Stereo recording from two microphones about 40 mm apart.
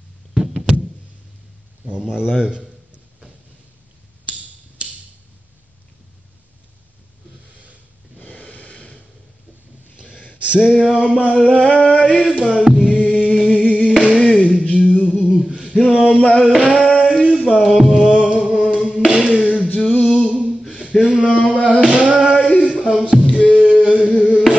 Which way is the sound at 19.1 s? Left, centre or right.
Right.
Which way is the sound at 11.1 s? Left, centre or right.
Right.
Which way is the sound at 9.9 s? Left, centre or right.
Right.